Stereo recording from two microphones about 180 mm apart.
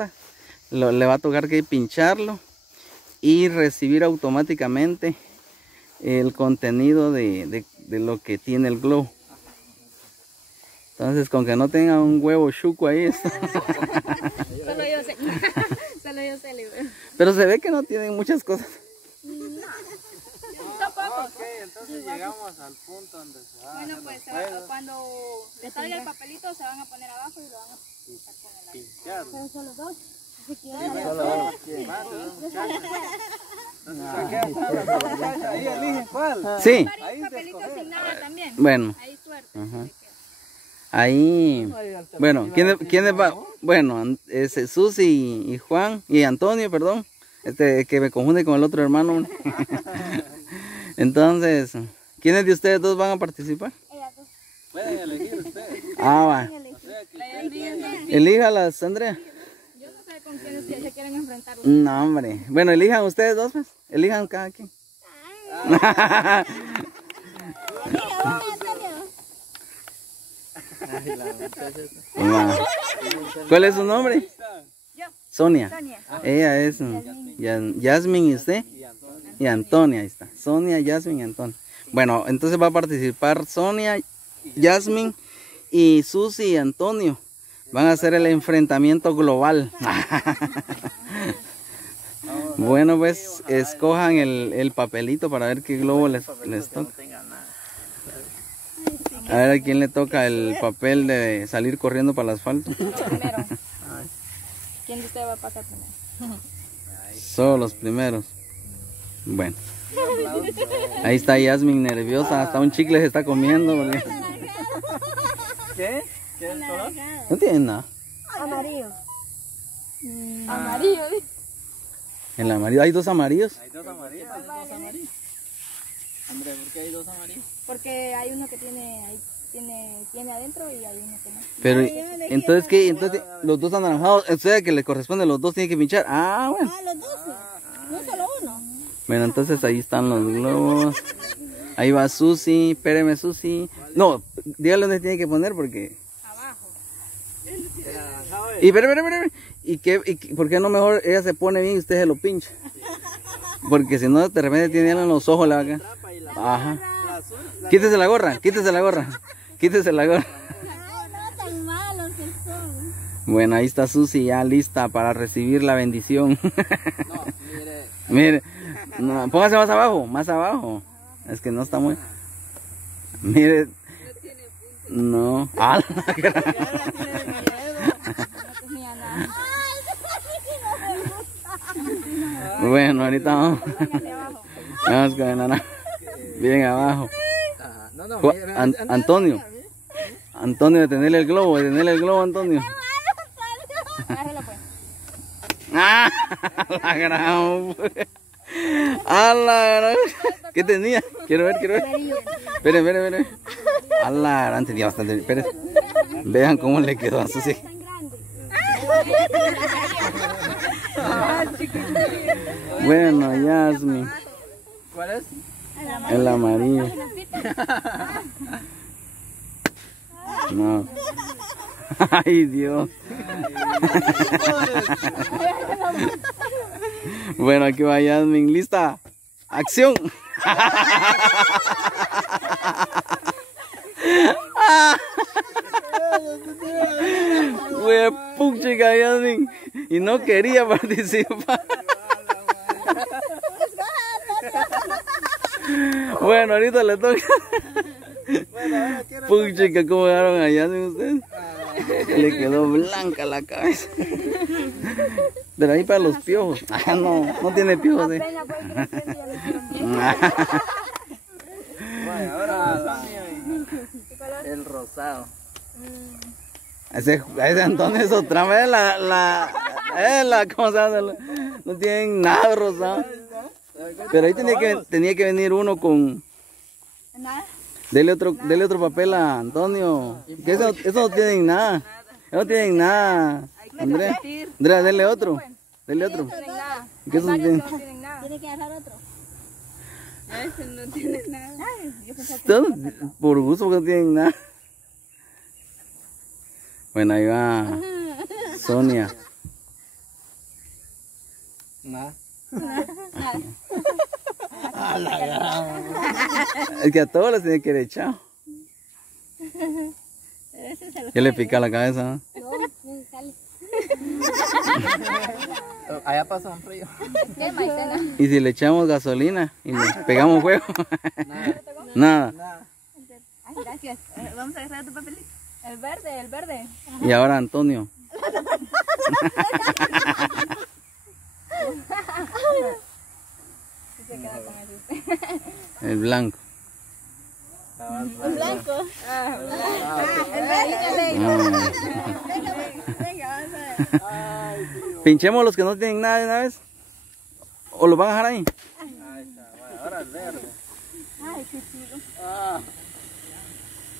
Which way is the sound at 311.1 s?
Centre (ahead or behind).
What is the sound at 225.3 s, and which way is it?
Speech, centre (ahead or behind).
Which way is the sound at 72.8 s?
40° right (ahead or behind).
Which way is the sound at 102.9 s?
10° right (ahead or behind).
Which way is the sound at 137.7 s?
Centre (ahead or behind).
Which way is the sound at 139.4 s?
10° right (ahead or behind).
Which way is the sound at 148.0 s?
45° left (ahead or behind).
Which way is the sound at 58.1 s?
20° right (ahead or behind).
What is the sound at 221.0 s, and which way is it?
Speech, 25° left (ahead or behind).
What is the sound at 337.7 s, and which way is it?
Snake, 5° left (ahead or behind).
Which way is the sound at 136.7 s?
35° right (ahead or behind).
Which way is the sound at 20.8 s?
15° right (ahead or behind).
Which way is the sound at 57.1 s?
5° right (ahead or behind).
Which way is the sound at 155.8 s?
50° left (ahead or behind).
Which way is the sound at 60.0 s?
55° right (ahead or behind).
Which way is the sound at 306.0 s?
Centre (ahead or behind).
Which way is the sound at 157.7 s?
Centre (ahead or behind).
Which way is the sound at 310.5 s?
35° right (ahead or behind).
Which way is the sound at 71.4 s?
10° right (ahead or behind).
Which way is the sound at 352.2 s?
30° left (ahead or behind).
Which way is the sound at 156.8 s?
55° left (ahead or behind).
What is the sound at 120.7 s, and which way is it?
Speech, 20° left (ahead or behind).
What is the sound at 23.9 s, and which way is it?
Speech, 45° right (ahead or behind).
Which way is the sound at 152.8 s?
30° right (ahead or behind).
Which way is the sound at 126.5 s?
30° left (ahead or behind).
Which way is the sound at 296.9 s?
Centre (ahead or behind).